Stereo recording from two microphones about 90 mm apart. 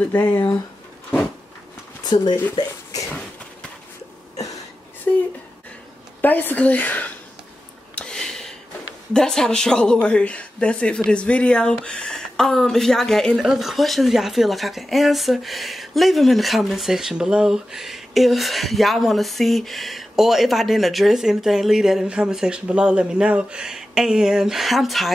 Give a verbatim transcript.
it down to let it back. See it? Basically, that's how the stroller works. That's it for this video. Um, if y'all got any other questions y'all feel like I can answer, leave them in the comment section below. If y'all want to see, or if I didn't address anything, leave that in the comment section below. Let me know. And I'm tired.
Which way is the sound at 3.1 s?
10° left (ahead or behind).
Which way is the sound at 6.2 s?
20° left (ahead or behind).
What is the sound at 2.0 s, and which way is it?
Speech, 50° left (ahead or behind).